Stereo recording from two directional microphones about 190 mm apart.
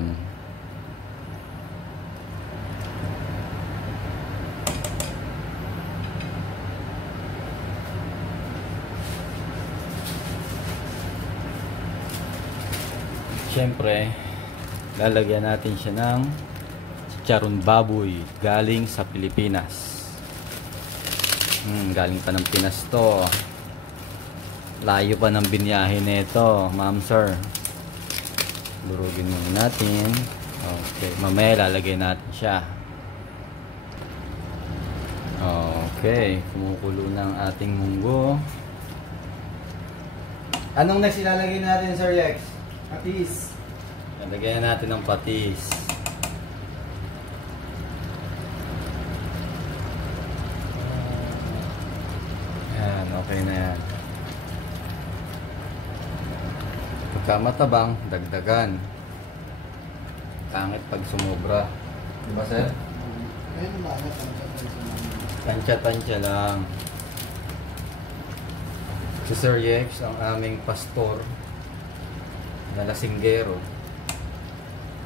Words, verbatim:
Siyempre, lalagyan natin siya ng chicharon baboy galing sa Pilipinas. Hmm, galing pa ng Pinas to. Layo pa ng binyahe nito, ma'am sir. Durugin muna natin. Okay, mamaya lalagay natin siya. Okay, kumukulo ng ating munggo. Anong next ilalagay natin, Sir Lex? Patis. Lalagyan natin ng patis. Yan, okay na yan. Pagka matabang, dagdagan. Pangit pag sumobra. Diba, sir? Tansya-tansya lang. Si Sir Yex, ang aming pastor na lasinggero.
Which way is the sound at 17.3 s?
30° left (ahead or behind).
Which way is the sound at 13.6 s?
40° left (ahead or behind).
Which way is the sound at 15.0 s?
40° left (ahead or behind).